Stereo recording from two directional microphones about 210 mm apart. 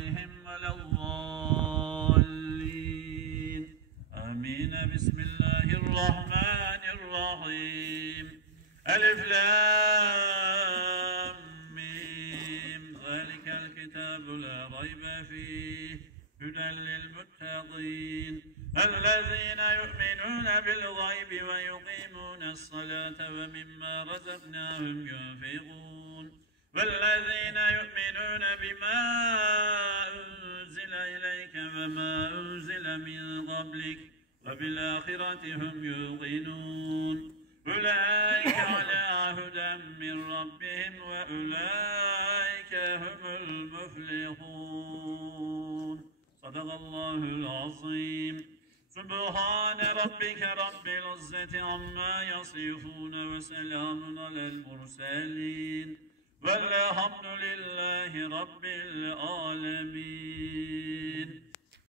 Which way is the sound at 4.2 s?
45° right (ahead or behind).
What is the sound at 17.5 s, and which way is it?
Mantra, 50° right (ahead or behind).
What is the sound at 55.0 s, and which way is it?
Music, 45° right (ahead or behind).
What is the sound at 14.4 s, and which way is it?
Mantra, 50° right (ahead or behind).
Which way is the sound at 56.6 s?
45° right (ahead or behind).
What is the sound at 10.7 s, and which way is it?
Mantra, 50° right (ahead or behind).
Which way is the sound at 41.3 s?
50° right (ahead or behind).